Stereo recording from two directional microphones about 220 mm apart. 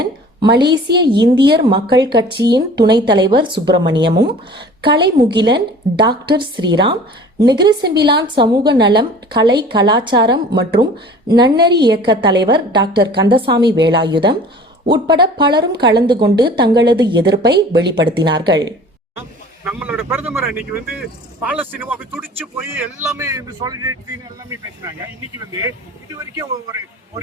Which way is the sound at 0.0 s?
20° right (ahead or behind).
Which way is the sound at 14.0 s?
20° right (ahead or behind).